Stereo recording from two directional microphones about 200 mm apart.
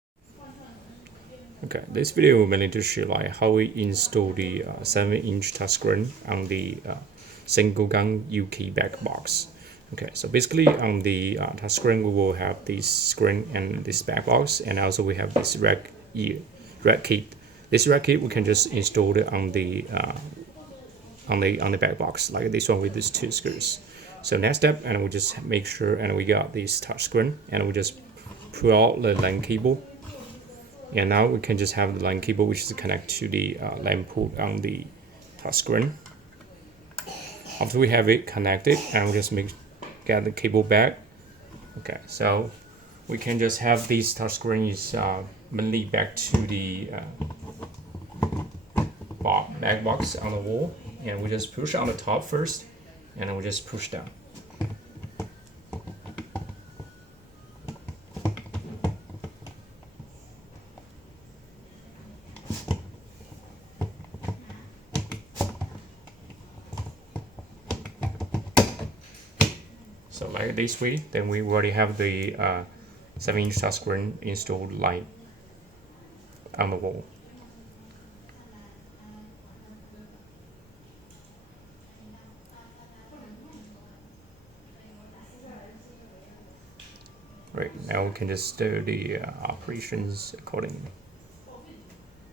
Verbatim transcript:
Okay, this video we're going to show like how we install the uh, seven inch touchscreen on the uh, SingleGun U K back box. Okay, so basically on the uh, touchscreen we will have this screen and this back box, and also we have this rack ear, rack kit. This rack kit we can just install it on the uh, on the on the back box like this one with these two screws. So next step, and we just make sure and we got this touchscreen, and we just pull out the LAN cable. And now we can just have the LAN cable which is connected to the uh, LAN port on the touchscreen. After we have it connected, and we just make get the cable back. Okay, so we can just have this touchscreen is uh, mainly back to the uh, back box on the wall, and we just push on the top first, and then we just push down. So like this way, then we already have the uh, seven inch touchscreen installed like on the wall. Right, now we can just do the uh, operations accordingly.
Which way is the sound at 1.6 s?
50° right (ahead or behind).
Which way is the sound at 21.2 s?
50° right (ahead or behind).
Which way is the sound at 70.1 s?
40° right (ahead or behind).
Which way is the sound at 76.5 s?
50° right (ahead or behind).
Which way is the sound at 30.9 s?
55° right (ahead or behind).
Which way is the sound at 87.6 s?
50° right (ahead or behind).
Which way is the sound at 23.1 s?
55° right (ahead or behind).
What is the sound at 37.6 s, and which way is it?
Speech, 50° right (ahead or behind).